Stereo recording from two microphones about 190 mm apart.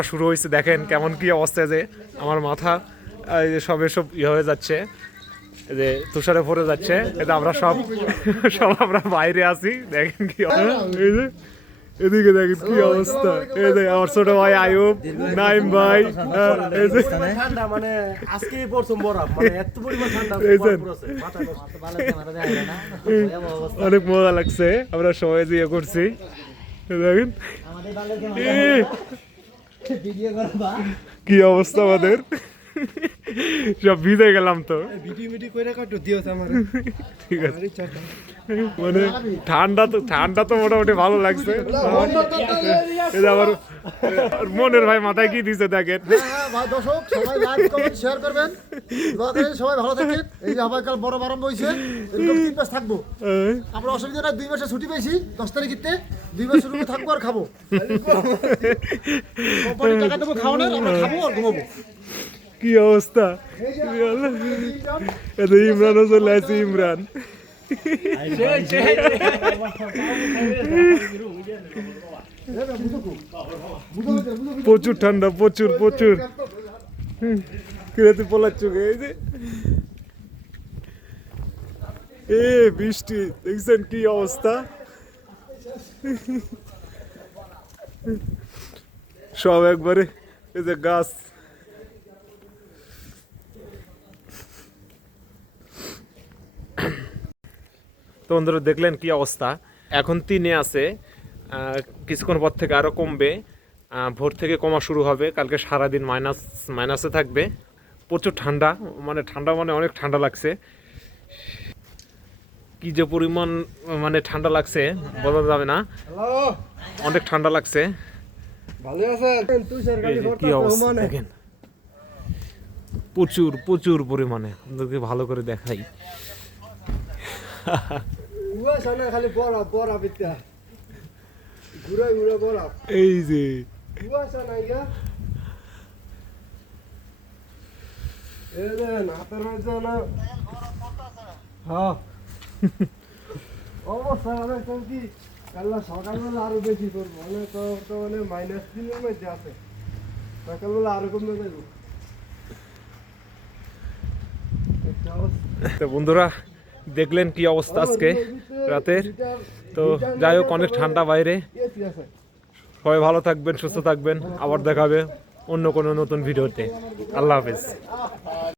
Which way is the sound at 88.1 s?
Centre (ahead or behind).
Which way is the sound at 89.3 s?
Centre (ahead or behind).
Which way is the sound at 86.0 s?
Centre (ahead or behind).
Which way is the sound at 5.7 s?
25° right (ahead or behind).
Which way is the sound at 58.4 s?
Centre (ahead or behind).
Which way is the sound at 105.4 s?
10° right (ahead or behind).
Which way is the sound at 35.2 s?
85° right.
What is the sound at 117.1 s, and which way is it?
Speech, 5° right (ahead or behind).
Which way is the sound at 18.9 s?
5° right (ahead or behind).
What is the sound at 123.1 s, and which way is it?
Speech, centre (ahead or behind).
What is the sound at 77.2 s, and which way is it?
Speech, 10° left (ahead or behind).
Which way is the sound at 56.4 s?
Centre (ahead or behind).